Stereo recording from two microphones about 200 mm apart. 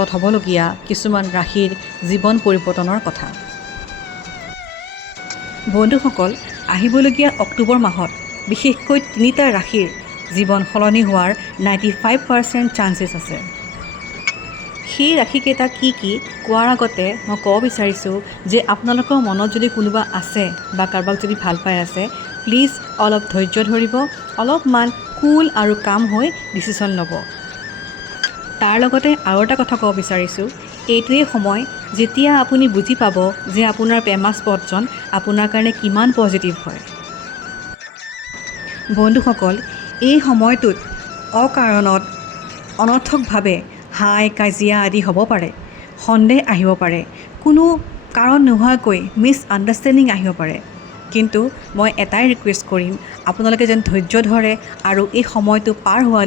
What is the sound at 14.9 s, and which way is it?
Speech, 25° left (ahead or behind).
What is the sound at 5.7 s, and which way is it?
Speech, 30° left (ahead or behind).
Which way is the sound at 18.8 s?
15° left (ahead or behind).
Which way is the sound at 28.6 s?
30° left (ahead or behind).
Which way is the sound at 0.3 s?
30° left (ahead or behind).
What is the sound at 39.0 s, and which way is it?
Speech, 40° left (ahead or behind).